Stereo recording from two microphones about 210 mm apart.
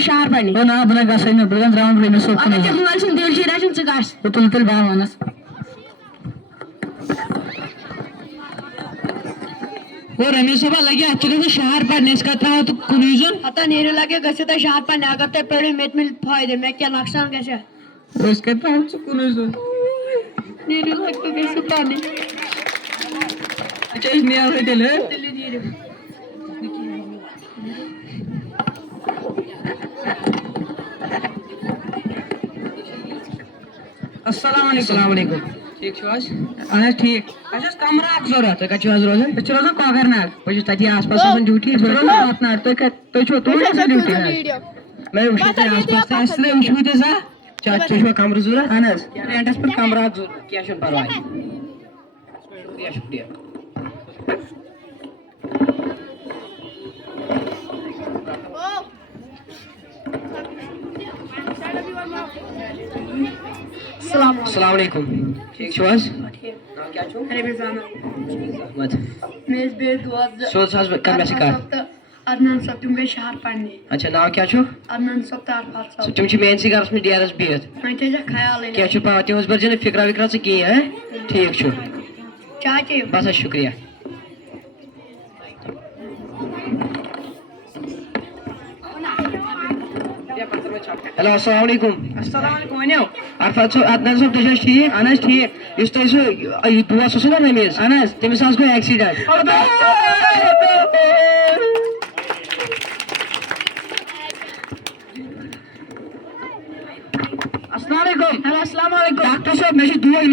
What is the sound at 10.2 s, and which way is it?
A man's voice, 40° left (ahead or behind).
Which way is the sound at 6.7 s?
50° left (ahead or behind).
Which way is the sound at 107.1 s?
60° left (ahead or behind).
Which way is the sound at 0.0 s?
55° left (ahead or behind).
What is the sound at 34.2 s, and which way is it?
A man's voice, 50° left (ahead or behind).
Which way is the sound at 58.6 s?
Centre (ahead or behind).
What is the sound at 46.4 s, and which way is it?
A man's voice, 45° left (ahead or behind).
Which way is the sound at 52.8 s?
60° left (ahead or behind).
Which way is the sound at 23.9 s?
55° left (ahead or behind).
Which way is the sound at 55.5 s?
60° left (ahead or behind).